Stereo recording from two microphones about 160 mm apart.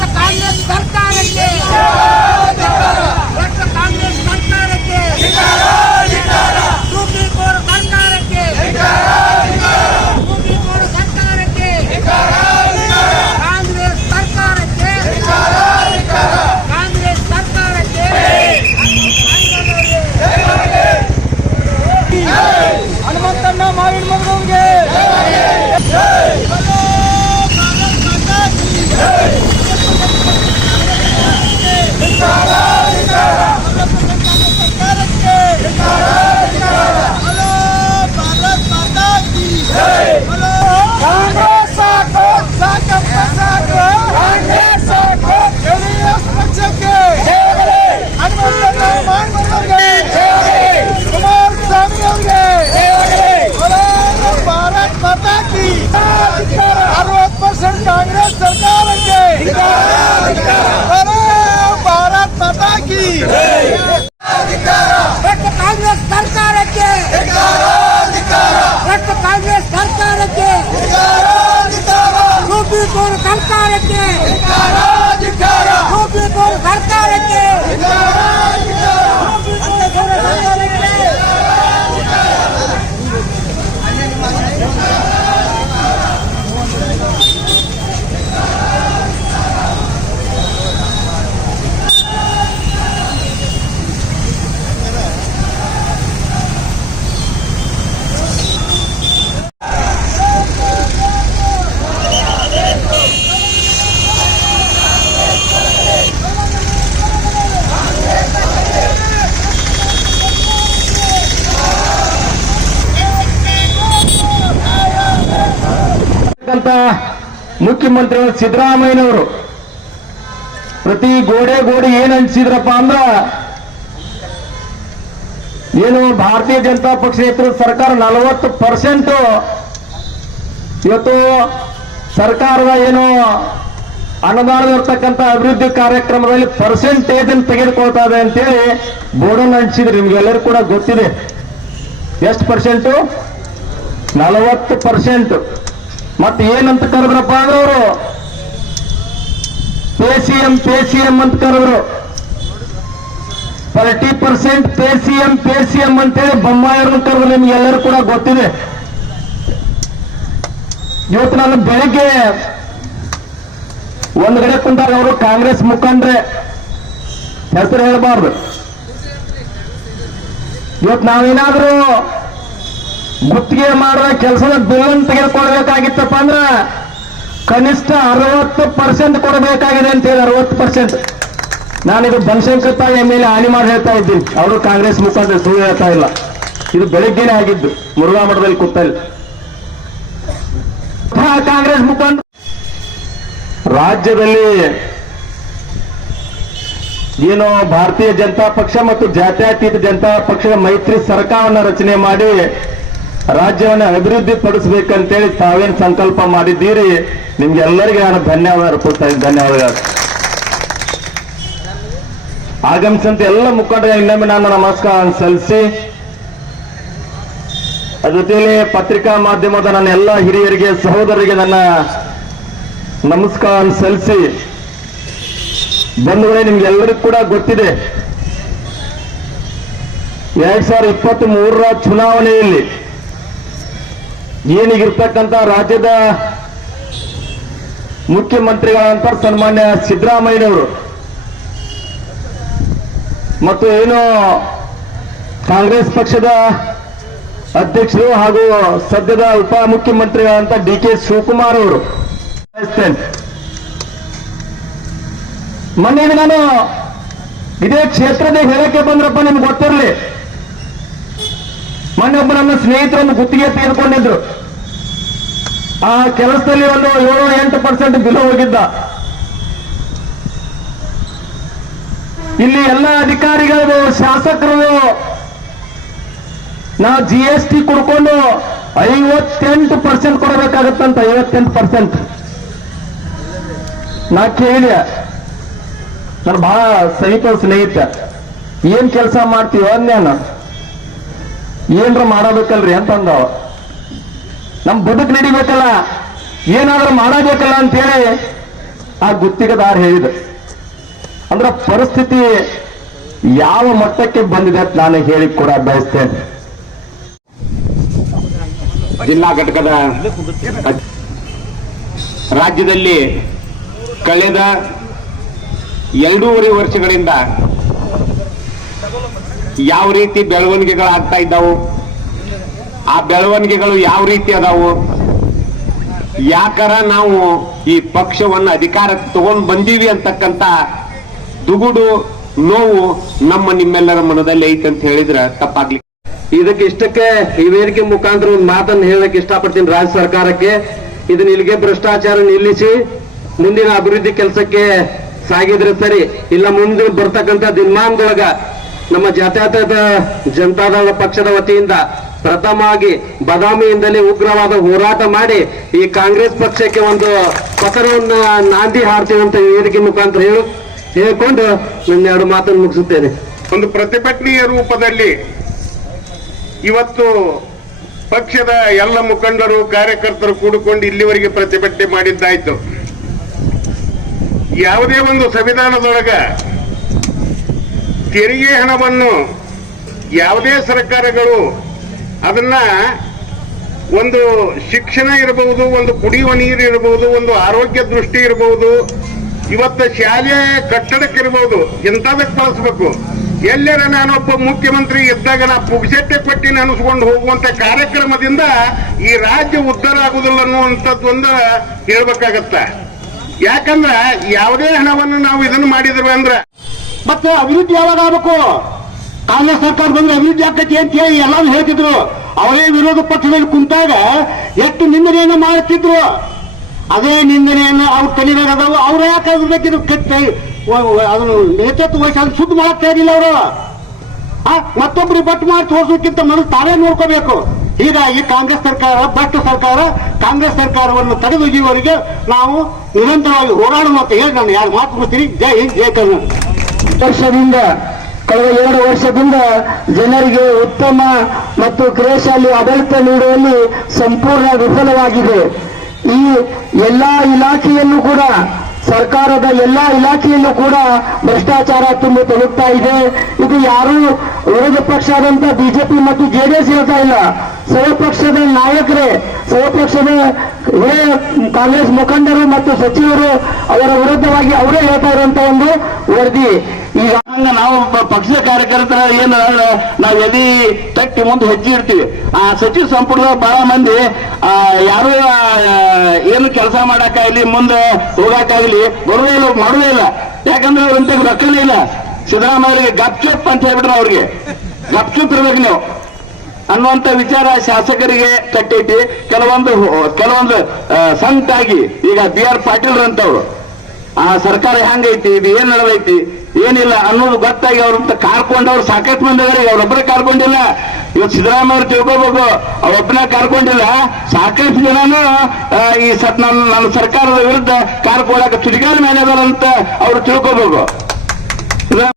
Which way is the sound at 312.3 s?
35° right (ahead or behind).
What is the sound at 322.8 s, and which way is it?
A man's voice, 35° right (ahead or behind).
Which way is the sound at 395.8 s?
75° right (ahead or behind).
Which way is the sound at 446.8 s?
25° right (ahead or behind).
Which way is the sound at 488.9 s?
35° right (ahead or behind).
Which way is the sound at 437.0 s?
30° right (ahead or behind).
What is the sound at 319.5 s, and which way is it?
A man's voice, 35° right (ahead or behind).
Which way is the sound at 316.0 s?
35° right (ahead or behind).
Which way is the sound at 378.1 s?
85° right.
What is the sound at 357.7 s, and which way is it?
A man's voice, 70° right (ahead or behind).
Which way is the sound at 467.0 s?
30° right (ahead or behind).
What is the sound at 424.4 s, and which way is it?
Speech, 40° right (ahead or behind).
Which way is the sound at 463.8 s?
30° right (ahead or behind).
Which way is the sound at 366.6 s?
85° right.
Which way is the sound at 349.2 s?
70° right (ahead or behind).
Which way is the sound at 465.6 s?
30° right (ahead or behind).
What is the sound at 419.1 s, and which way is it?
Speech, 40° right (ahead or behind).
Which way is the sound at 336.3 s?
80° right.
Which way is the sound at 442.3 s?
25° right (ahead or behind).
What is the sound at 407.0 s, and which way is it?
A man's voice, 35° right (ahead or behind).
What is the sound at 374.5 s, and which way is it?
A man's voice, 85° right.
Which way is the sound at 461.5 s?
30° right (ahead or behind).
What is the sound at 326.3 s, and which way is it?
A man's voice, 35° right (ahead or behind).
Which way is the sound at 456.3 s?
25° right (ahead or behind).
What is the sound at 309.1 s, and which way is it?
A man's voice, 35° right (ahead or behind).